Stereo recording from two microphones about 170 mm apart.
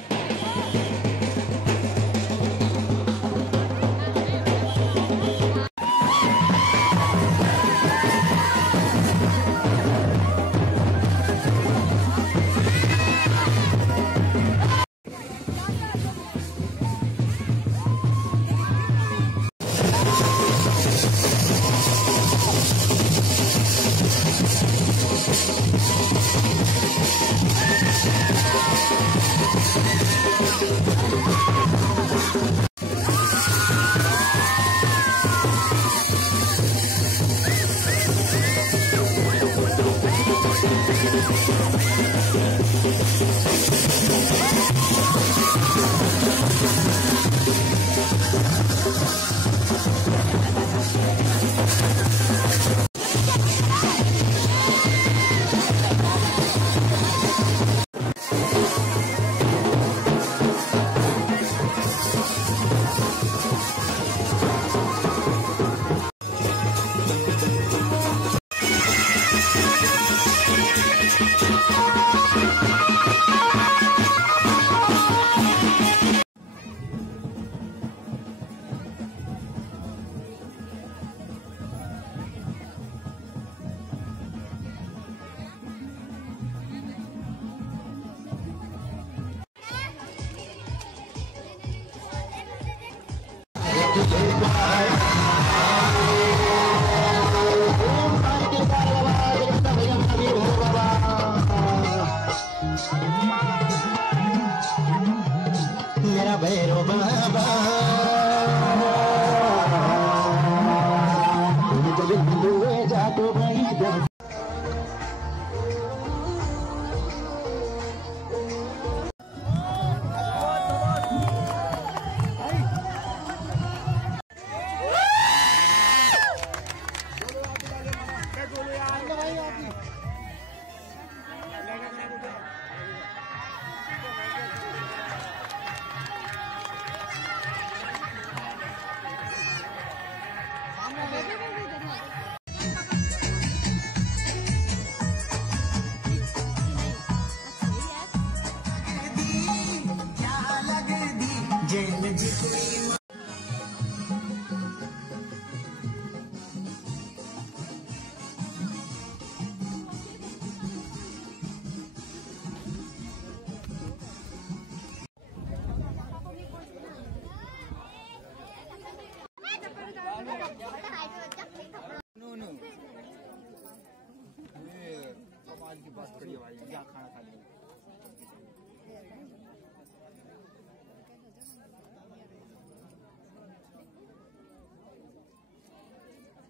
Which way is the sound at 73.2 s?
Centre (ahead or behind).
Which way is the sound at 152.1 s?
75° right (ahead or behind).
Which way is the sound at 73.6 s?
15° left (ahead or behind).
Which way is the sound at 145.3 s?
5° right (ahead or behind).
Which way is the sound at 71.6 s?
25° left (ahead or behind).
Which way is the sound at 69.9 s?
30° left (ahead or behind).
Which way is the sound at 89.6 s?
55° left (ahead or behind).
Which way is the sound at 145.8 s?
5° left (ahead or behind).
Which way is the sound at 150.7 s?
20° left (ahead or behind).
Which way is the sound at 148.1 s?
20° left (ahead or behind).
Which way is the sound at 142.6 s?
60° left (ahead or behind).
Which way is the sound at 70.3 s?
50° left (ahead or behind).